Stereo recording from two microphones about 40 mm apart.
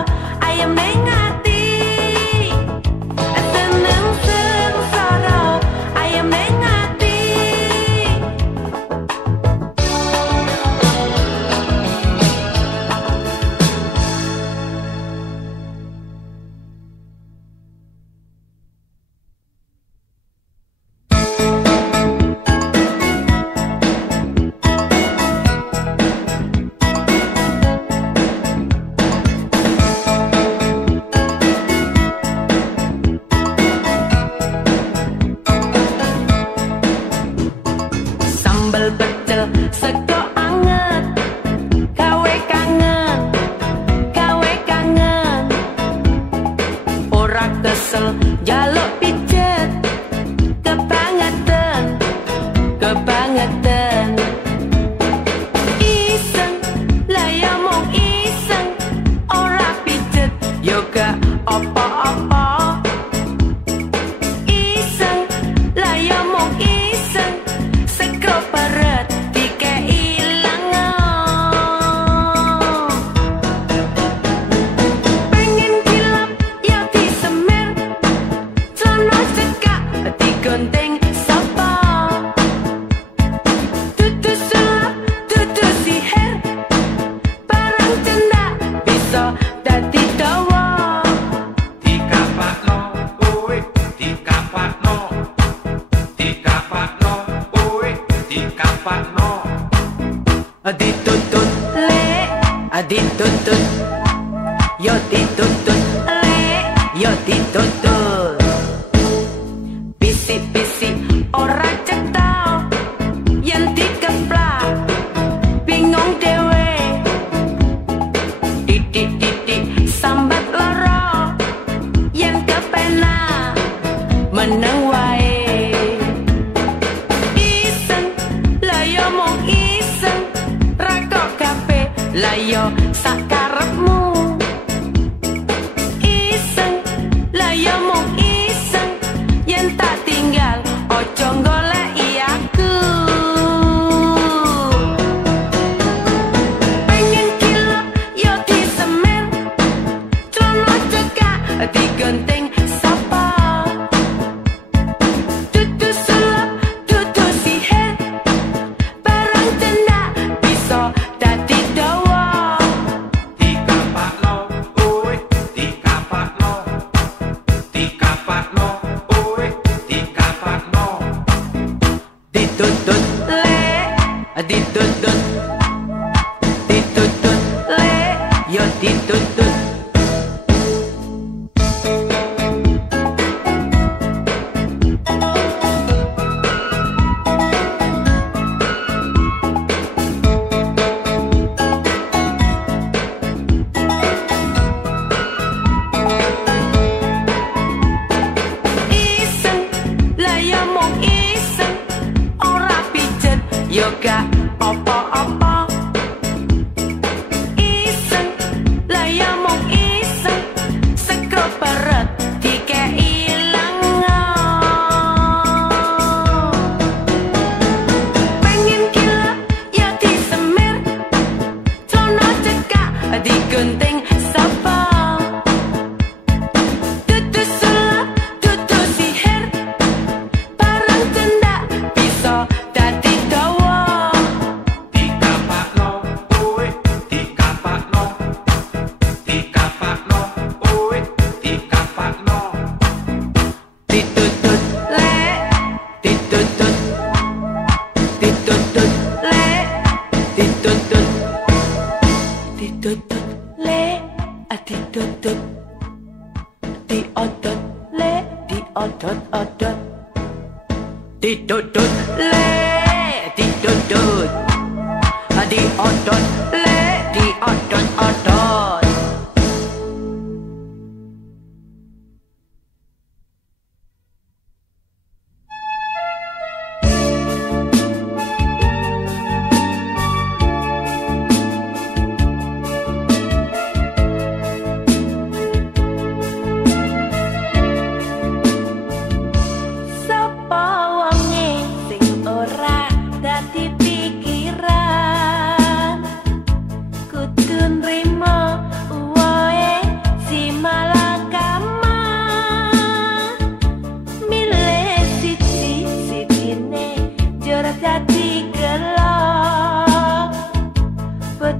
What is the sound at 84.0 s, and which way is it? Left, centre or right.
Music, left.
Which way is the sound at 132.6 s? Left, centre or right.
Left.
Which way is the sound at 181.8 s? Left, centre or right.
Left.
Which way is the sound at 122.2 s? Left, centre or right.
Left.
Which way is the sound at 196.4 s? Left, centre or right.
Left.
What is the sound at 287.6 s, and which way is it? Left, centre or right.
Music, left.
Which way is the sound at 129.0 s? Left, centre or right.
Left.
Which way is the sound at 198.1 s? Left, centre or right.
Left.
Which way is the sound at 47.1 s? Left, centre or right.
Left.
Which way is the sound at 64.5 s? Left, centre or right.
Left.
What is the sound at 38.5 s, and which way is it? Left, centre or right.
Music, left.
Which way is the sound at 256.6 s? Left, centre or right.
Left.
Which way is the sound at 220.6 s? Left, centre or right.
Left.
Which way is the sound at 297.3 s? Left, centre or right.
Left.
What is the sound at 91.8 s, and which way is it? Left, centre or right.
Music, left.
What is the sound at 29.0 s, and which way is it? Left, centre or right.
Music, left.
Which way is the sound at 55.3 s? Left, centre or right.
Left.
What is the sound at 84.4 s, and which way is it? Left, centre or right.
Music, left.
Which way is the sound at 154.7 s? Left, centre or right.
Left.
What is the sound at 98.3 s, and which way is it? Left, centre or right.
Music, left.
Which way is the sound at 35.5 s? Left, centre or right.
Left.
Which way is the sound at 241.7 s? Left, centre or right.
Left.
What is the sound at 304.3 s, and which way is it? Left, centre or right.
Music, left.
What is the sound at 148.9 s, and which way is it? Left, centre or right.
Music, left.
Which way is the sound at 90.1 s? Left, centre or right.
Left.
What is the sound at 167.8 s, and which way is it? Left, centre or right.
Music, left.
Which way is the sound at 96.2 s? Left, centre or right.
Left.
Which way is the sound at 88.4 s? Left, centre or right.
Left.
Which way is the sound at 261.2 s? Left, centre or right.
Left.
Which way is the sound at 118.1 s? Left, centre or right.
Left.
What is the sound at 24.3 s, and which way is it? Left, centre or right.
Music, left.